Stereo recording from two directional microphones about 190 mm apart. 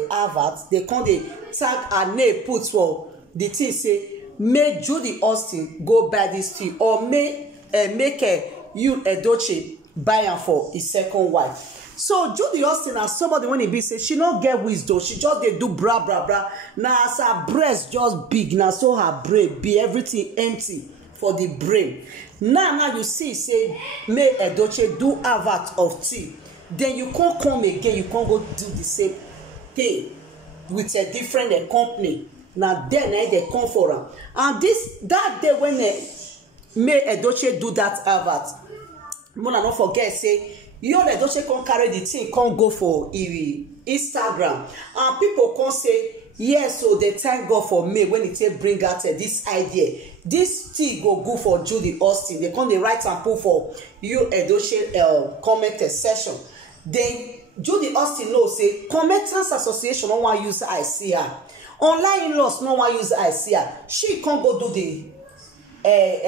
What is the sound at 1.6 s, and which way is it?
Speech, 20° right (ahead or behind).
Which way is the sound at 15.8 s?
5° right (ahead or behind).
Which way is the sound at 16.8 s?
45° right (ahead or behind).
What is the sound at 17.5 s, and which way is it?
Speech, 30° right (ahead or behind).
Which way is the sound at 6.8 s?
10° right (ahead or behind).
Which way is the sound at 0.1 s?
25° right (ahead or behind).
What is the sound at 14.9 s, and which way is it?
Speech, 35° right (ahead or behind).